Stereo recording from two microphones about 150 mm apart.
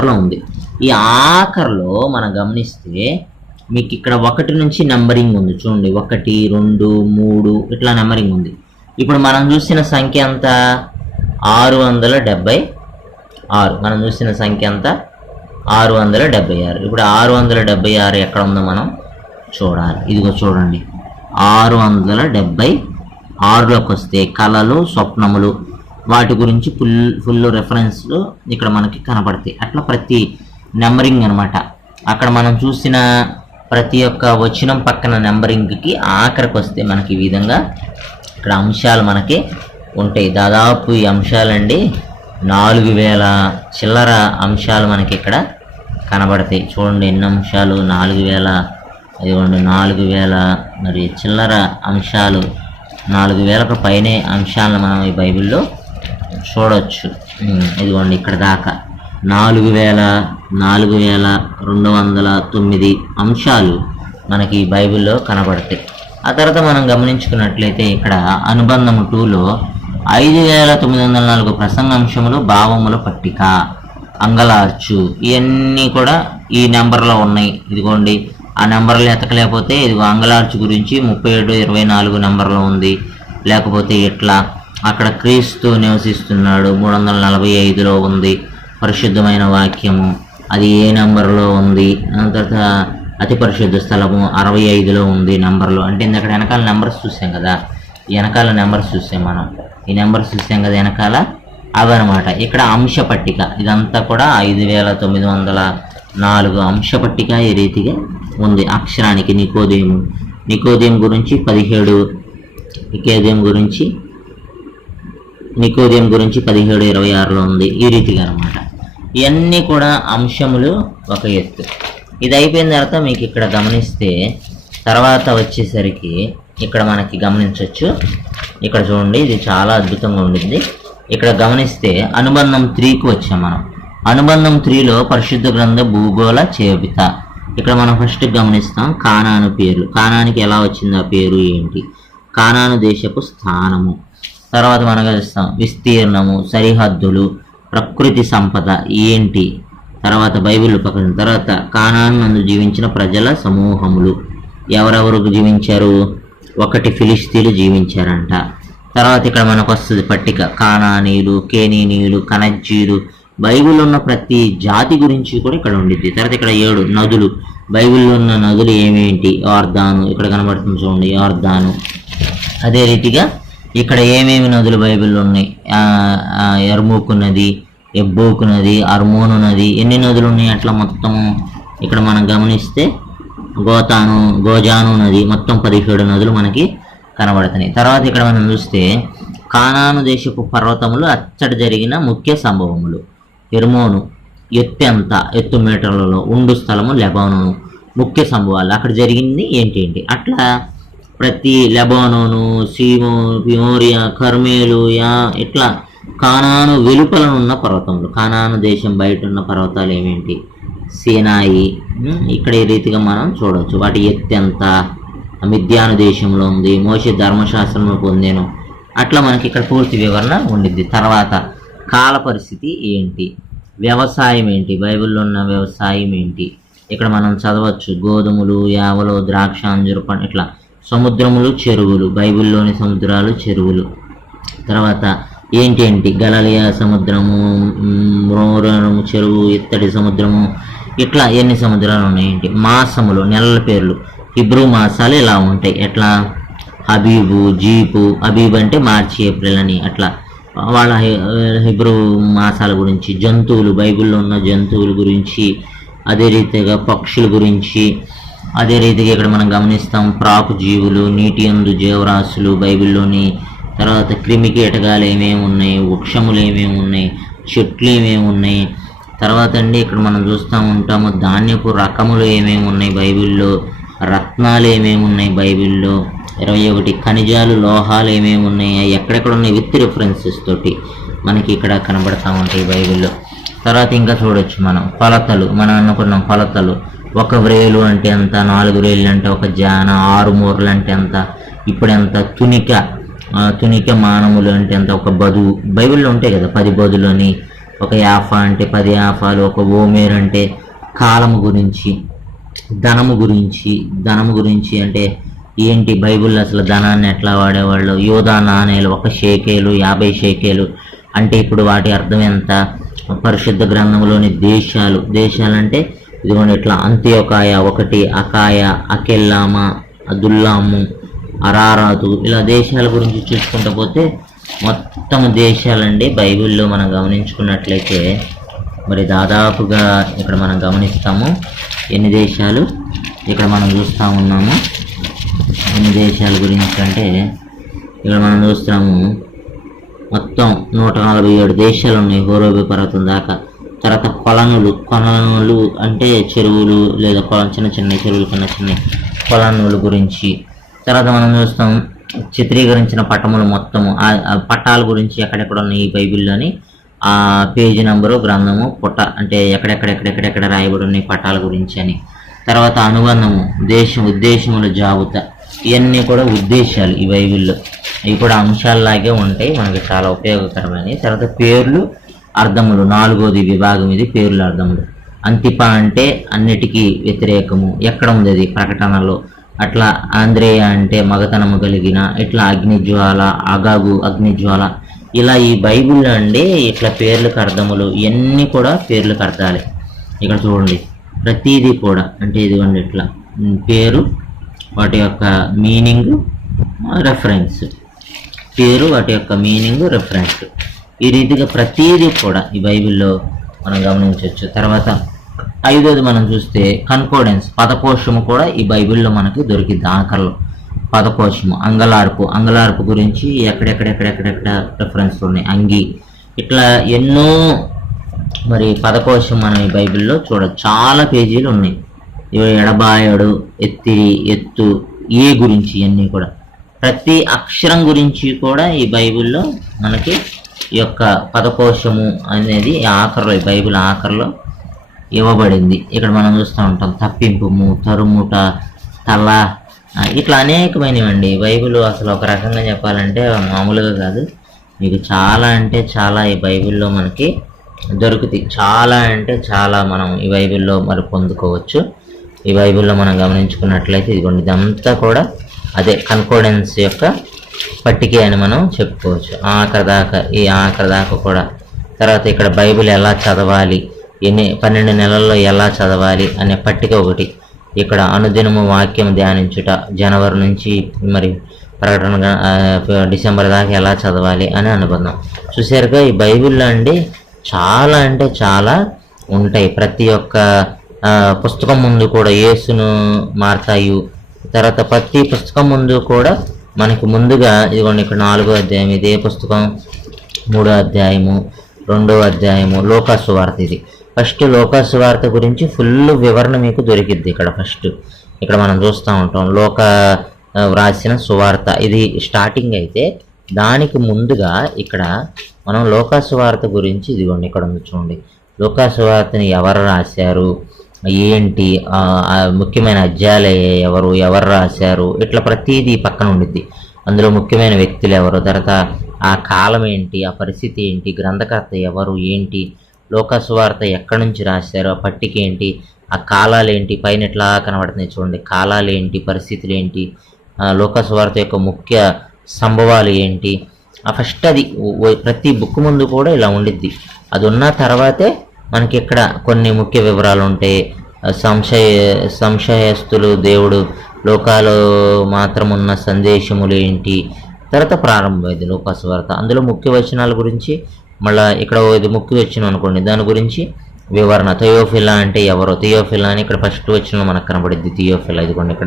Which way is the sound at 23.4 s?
5° left (ahead or behind).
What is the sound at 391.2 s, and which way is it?
Speech, 5° right (ahead or behind).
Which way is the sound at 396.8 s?
10° right (ahead or behind).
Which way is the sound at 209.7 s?
Centre (ahead or behind).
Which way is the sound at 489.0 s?
Centre (ahead or behind).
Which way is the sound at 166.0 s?
5° left (ahead or behind).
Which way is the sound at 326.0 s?
5° right (ahead or behind).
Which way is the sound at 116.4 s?
Centre (ahead or behind).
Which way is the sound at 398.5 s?
10° right (ahead or behind).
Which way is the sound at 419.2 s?
10° right (ahead or behind).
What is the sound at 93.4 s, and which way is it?
Speech, 5° right (ahead or behind).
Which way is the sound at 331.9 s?
10° right (ahead or behind).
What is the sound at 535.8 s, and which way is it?
Speech, 5° right (ahead or behind).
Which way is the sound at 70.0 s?
Centre (ahead or behind).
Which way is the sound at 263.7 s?
5° right (ahead or behind).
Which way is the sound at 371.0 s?
5° right (ahead or behind).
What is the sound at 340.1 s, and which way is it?
Speech, 10° right (ahead or behind).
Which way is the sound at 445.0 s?
10° right (ahead or behind).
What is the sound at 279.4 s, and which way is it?
Speech, centre (ahead or behind).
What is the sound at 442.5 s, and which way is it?
Speech, 5° right (ahead or behind).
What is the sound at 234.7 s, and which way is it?
Speech, 10° right (ahead or behind).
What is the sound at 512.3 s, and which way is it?
Speech, 10° right (ahead or behind).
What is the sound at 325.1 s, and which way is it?
Speech, 10° right (ahead or behind).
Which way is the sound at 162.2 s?
Centre (ahead or behind).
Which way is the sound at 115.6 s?
Centre (ahead or behind).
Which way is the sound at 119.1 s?
Centre (ahead or behind).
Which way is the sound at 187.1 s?
5° right (ahead or behind).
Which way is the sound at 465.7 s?
5° right (ahead or behind).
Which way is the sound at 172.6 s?
Centre (ahead or behind).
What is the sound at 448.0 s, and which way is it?
Speech, 5° left (ahead or behind).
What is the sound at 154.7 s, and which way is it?
Speech, 5° right (ahead or behind).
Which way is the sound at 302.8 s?
15° right (ahead or behind).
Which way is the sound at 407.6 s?
10° right (ahead or behind).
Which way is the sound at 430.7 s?
5° right (ahead or behind).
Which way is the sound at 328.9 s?
10° right (ahead or behind).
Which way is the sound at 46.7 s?
Centre (ahead or behind).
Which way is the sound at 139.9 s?
5° right (ahead or behind).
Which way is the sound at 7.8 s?
Centre (ahead or behind).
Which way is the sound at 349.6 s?
5° right (ahead or behind).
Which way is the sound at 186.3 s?
Centre (ahead or behind).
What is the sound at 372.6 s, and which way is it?
Speech, 15° right (ahead or behind).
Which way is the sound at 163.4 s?
5° right (ahead or behind).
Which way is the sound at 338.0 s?
15° right (ahead or behind).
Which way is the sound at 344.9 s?
10° right (ahead or behind).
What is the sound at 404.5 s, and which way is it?
Speech, 15° right (ahead or behind).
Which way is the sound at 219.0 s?
Centre (ahead or behind).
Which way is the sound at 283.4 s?
5° right (ahead or behind).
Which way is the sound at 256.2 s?
5° right (ahead or behind).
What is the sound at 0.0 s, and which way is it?
A man's voice, centre (ahead or behind).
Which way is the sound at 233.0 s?
5° right (ahead or behind).